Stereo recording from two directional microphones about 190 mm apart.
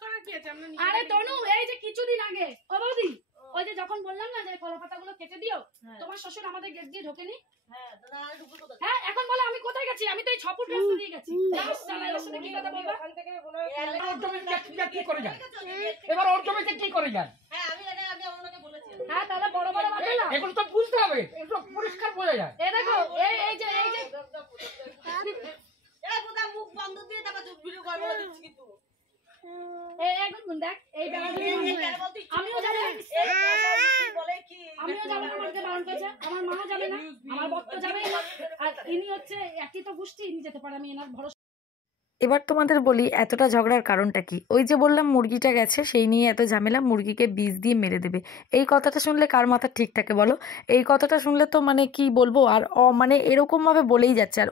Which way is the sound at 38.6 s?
35° right (ahead or behind).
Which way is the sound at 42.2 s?
25° left (ahead or behind).